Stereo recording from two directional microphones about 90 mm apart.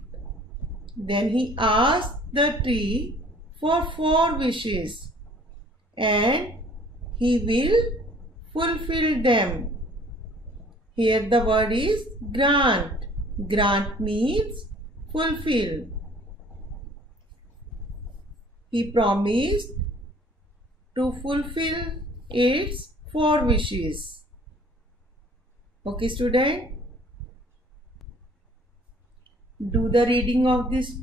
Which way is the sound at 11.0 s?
70° right (ahead or behind).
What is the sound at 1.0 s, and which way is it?
A woman's voice, 70° right (ahead or behind).